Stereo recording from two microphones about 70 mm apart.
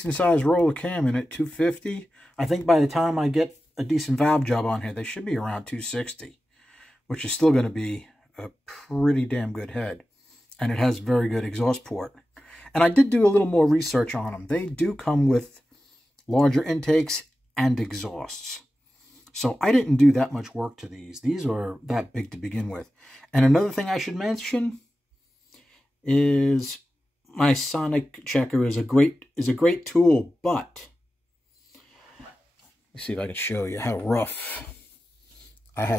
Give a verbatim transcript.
size roller cam in at two fifty. I think by the time I get a decent valve job on here, they should be around two sixty, which is still going to be a pretty damn good head. And it has very good exhaust port. And I did do a little more research on them. They do come with larger intakes and exhausts. So I didn't do that much work to these. These are that big to begin with. And another thing I should mention is my sonic checker is a great is a great tool, but let's see if I can show you how rough I had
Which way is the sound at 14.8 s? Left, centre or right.
Centre.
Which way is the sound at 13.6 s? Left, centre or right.
Centre.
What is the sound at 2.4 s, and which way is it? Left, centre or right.
Speech, centre.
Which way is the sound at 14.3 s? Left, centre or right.
Left.